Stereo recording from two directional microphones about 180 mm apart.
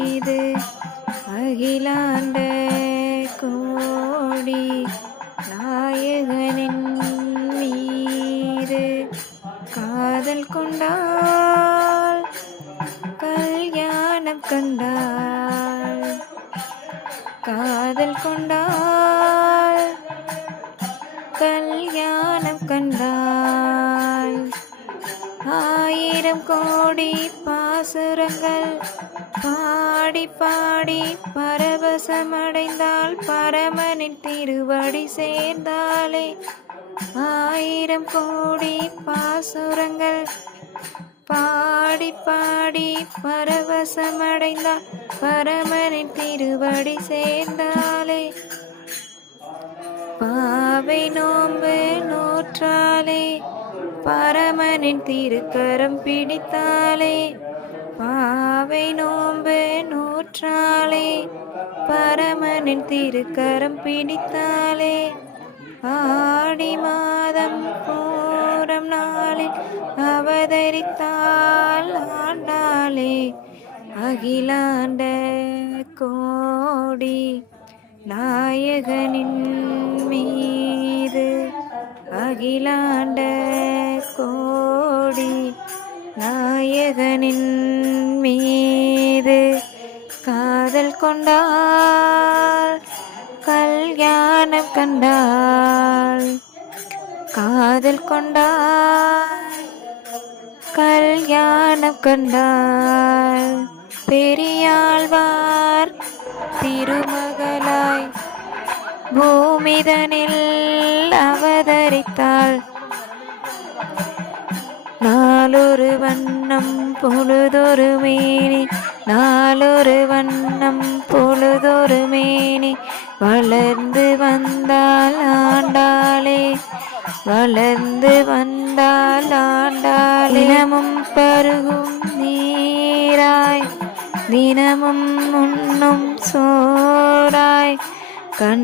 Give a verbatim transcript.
மீது அகிலாண்ட கோடி நாயகனின் மீது காதல் கொண்டாள் கல்யாணம் கண்டாள் காதல் கொண்டாள் கல்யாணம் கண்டாள் ஆயிரம் கோடி பாசுரங்கள் பாடி பாடி பரவசமடைந்தாள் பரமனின் திருவடி சேர்ந்தாளே ஆயிரம் கோடி பாசுரங்கள் பாடி பாடி பரவசமடைந்தாள் பரமனின் திருவடி சேர்ந்தாளே பாவை நோன்பு நூற்றாலே பரமனின் திருக்கரம் பிடித்தாளே பாவை நோன்பு நூற்றாலே பரமனின் திருக்கரம் பிடித்தாளே ஆடி மாதம் பூரம் நாளில் அவதரித்தாள் ஆண்டாளே அகிலாண்ட கோடி நாயகனின் மீது அகிலாண்ட கோடி நாயகனின் மீது காதல் கொண்டாள் கல்யாணம் கண்டாள் காதல் கொண்டாள் கல்யாணம் கண்டாள் பெரியாழ்வார் திருமகளாய் பூமிதனில் அவதரித்தாள் நாளொரு வண்ணம் பொழுதொரு மேனி நாளொரு வண்ணம் பொழுதொரு மேனி வளர்ந்து வந்தாள் ஆண்டாளே வளர்ந்து வந்தாள் ஆண்டாளே தினமும் பருகும் நீராய் தினமும் உண்ணும் சோறாய் கண்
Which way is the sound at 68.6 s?
45° left (ahead or behind).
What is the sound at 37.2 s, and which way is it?
Music, 55° left (ahead or behind).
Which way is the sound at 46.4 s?
55° left (ahead or behind).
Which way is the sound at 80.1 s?
50° left (ahead or behind).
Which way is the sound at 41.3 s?
60° left (ahead or behind).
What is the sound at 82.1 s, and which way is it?
Speech, 50° left (ahead or behind).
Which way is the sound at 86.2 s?
45° left (ahead or behind).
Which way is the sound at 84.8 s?
50° left (ahead or behind).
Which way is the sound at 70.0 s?
50° left (ahead or behind).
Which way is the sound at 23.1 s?
45° left (ahead or behind).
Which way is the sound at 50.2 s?
55° left (ahead or behind).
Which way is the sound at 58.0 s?
55° left (ahead or behind).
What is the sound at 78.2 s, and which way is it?
Speech, 55° left (ahead or behind).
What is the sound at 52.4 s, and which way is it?
Music, 55° left (ahead or behind).